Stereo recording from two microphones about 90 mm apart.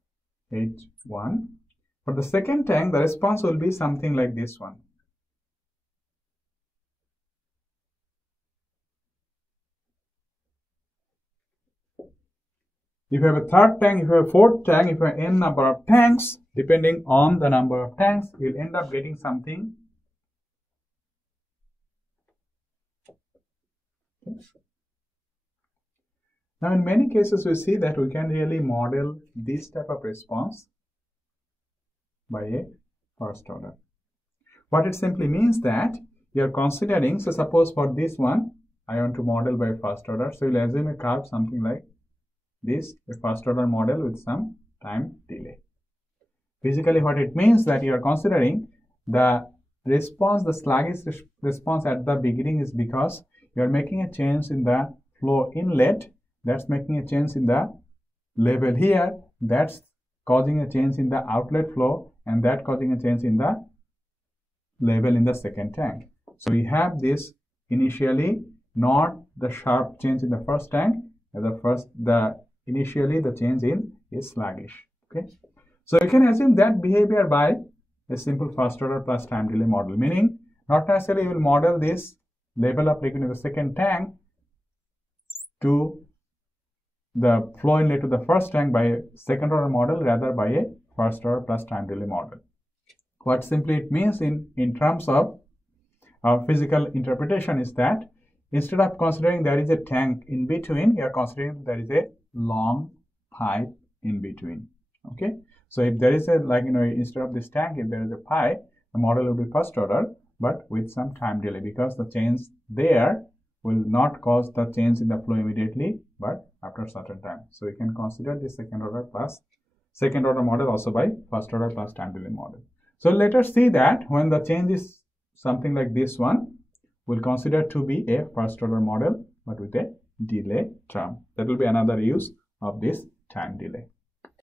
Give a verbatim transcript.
H one. For the second tank, the response will be something like this one. If you have a third tank, if you have a fourth tank, if you have n number of tanks, depending on the number of tanks, you'll end up getting something. Okay. Now, in many cases, we see that we can really model this type of response by a first order. What it simply means that you are considering, so suppose for this one, I want to model by first order. So, you'll assume a curve something like this, a first order model with some time delay. Basically, what it means that you are considering the response, the sluggish response at the beginning is because you are making a change in the flow inlet. That's making a change in the level here. That's causing a change in the outlet flow, and that causing a change in the level in the second tank. So we have this initially, not the sharp change in the first tank. The first, the initially the change in is sluggish. Okay. So you can assume that behavior by a simple first order plus time delay model, meaning not necessarily you will model this level of liquid in the second tank to the flow inlet to the first tank by a second order model, rather by a first order plus time delay model. What simply it means in, in terms of our physical interpretation is that instead of considering there is a tank in between, you are considering there is a long pipe in between. Okay. So if there is a, like, you know, instead of this tank, if there is a pipe, the model will be first order, but with some time delay, because the change there will not cause the change in the flow immediately, but after a certain time. So you can consider the second order plus second order model also by first order plus time delay model. So let us see that when the change is something like this one, we'll consider to be a first order model, but with a delay term. That will be another use of this time delay.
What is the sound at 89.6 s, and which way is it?
Speech, 20° left (ahead or behind).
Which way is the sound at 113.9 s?
20° left (ahead or behind).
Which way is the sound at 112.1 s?
25° left (ahead or behind).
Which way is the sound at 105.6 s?
25° left (ahead or behind).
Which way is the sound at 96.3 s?
25° left (ahead or behind).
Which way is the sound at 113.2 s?
5° left (ahead or behind).